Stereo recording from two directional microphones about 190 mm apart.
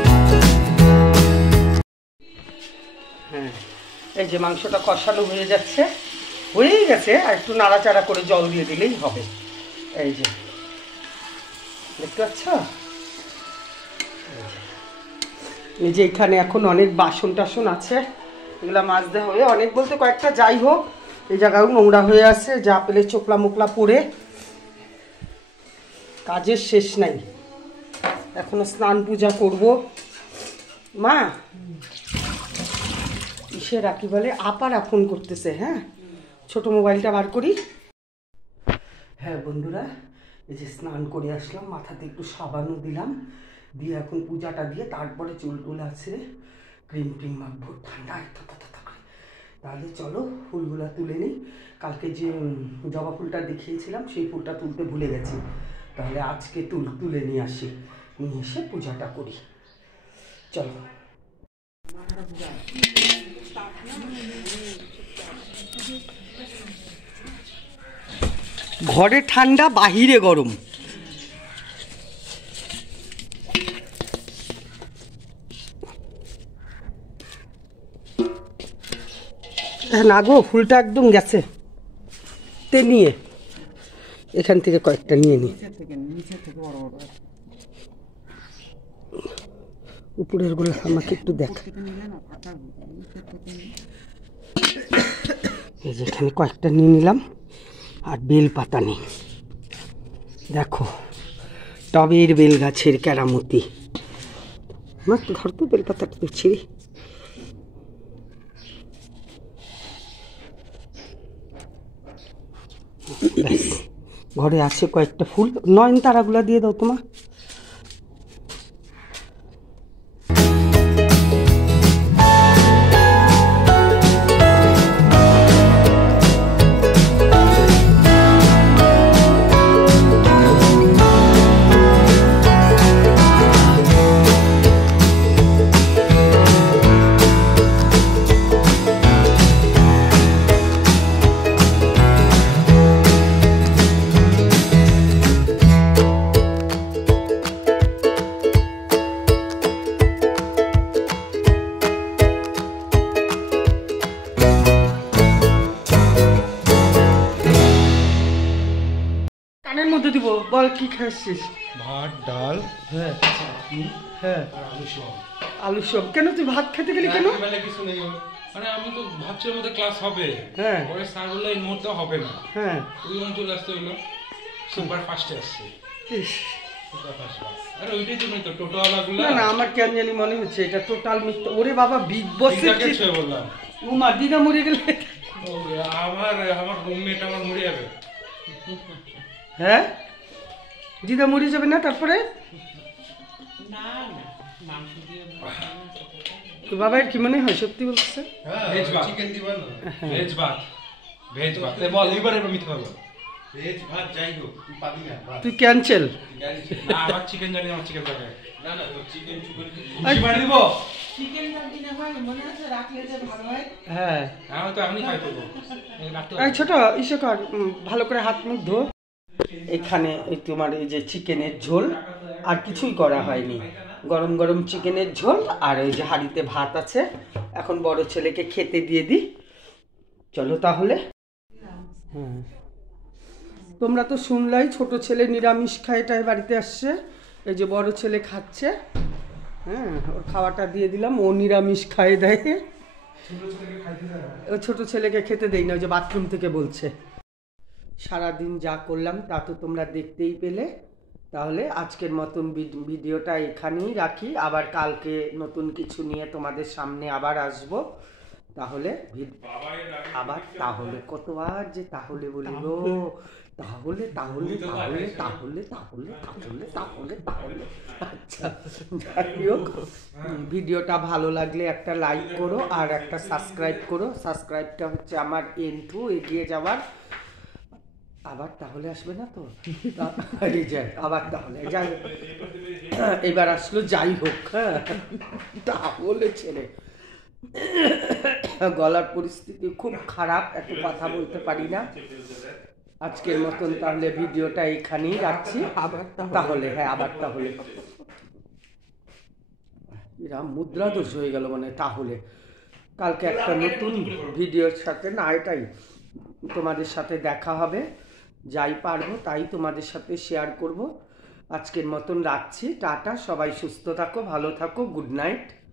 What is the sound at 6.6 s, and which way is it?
Speech, 5° right (ahead or behind).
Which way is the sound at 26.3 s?
Centre (ahead or behind).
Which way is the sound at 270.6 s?
30° right (ahead or behind).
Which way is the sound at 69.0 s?
5° left (ahead or behind).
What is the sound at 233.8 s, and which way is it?
Speech, 15° right (ahead or behind).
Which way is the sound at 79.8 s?
15° left (ahead or behind).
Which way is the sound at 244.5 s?
15° right (ahead or behind).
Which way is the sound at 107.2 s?
5° right (ahead or behind).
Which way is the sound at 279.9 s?
20° right (ahead or behind).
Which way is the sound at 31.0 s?
10° left (ahead or behind).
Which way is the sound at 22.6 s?
Centre (ahead or behind).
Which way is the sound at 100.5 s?
10° left (ahead or behind).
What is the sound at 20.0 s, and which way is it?
Speech, 5° right (ahead or behind).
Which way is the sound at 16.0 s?
30° right (ahead or behind).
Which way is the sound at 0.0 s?
Centre (ahead or behind).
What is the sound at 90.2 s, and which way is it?
Speech, 10° left (ahead or behind).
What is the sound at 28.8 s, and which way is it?
Speech, 10° left (ahead or behind).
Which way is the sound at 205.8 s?
10° right (ahead or behind).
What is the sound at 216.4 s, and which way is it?
Speech, 5° right (ahead or behind).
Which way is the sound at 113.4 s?
10° left (ahead or behind).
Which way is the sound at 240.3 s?
15° right (ahead or behind).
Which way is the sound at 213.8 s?
5° right (ahead or behind).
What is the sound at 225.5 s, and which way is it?
Speech, 5° right (ahead or behind).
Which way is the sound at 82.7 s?
10° left (ahead or behind).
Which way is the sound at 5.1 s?
5° right (ahead or behind).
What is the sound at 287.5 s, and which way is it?
A man's voice, 20° right (ahead or behind).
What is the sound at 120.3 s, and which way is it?
Music, centre (ahead or behind).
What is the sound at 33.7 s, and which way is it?
Speech, centre (ahead or behind).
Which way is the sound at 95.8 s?
Centre (ahead or behind).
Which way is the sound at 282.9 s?
20° right (ahead or behind).